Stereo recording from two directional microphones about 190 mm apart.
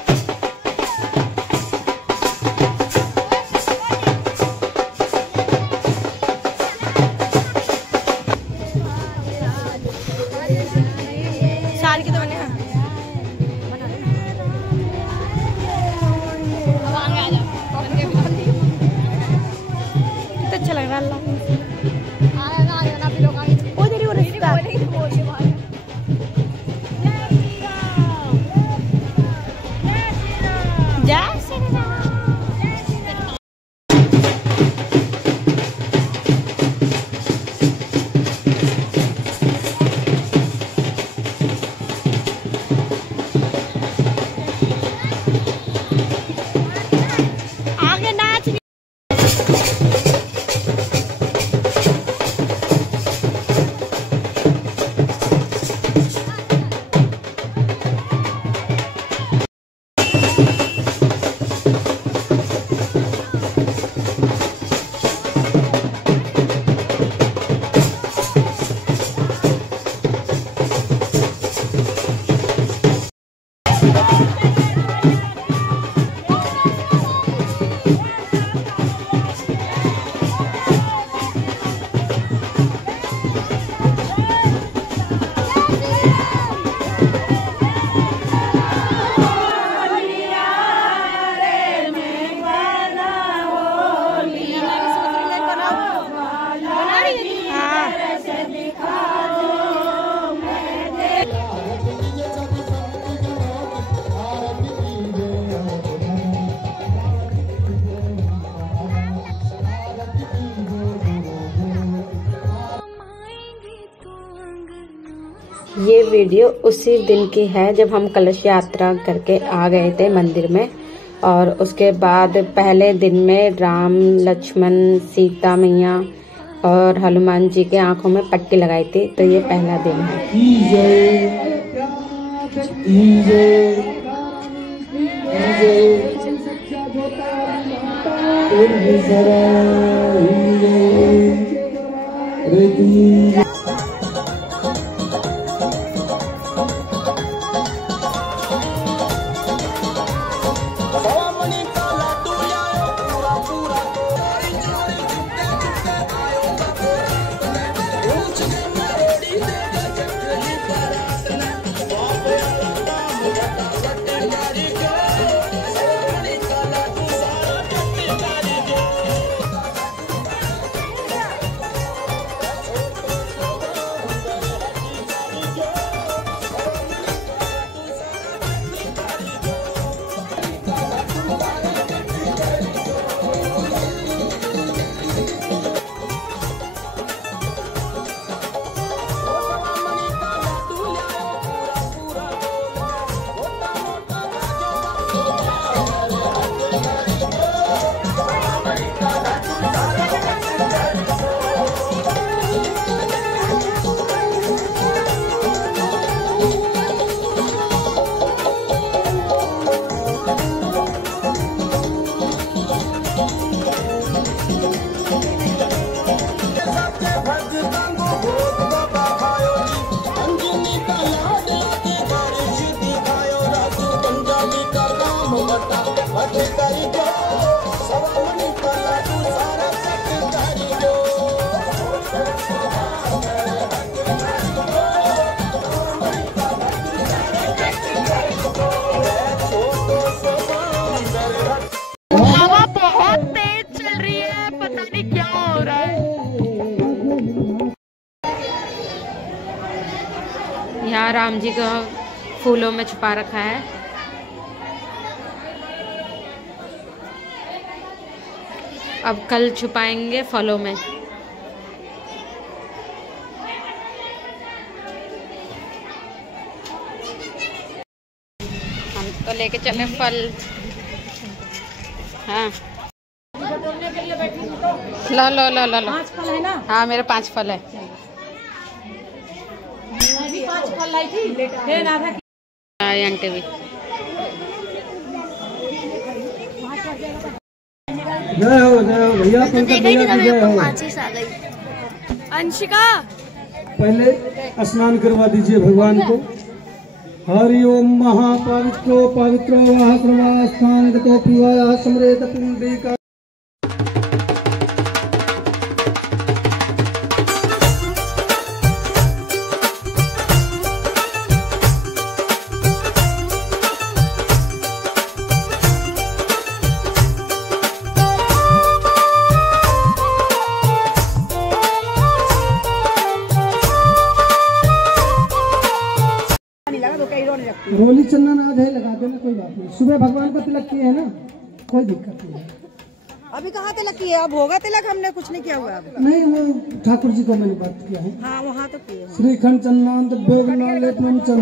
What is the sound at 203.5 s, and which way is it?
Music, 20° left (ahead or behind).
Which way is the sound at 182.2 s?
60° right (ahead or behind).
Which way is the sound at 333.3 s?
20° left (ahead or behind).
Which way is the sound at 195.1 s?
25° left (ahead or behind).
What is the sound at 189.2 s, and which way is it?
Music, 5° left (ahead or behind).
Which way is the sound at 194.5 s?
Centre (ahead or behind).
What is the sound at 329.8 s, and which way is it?
Speech, 45° right (ahead or behind).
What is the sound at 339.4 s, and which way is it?
Speech, 50° right (ahead or behind).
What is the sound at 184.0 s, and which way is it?
Music, 65° right (ahead or behind).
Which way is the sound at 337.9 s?
50° left (ahead or behind).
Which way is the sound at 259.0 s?
5° right (ahead or behind).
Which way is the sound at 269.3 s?
Centre (ahead or behind).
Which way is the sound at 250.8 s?
5° right (ahead or behind).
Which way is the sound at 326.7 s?
60° left (ahead or behind).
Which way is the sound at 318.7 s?
Centre (ahead or behind).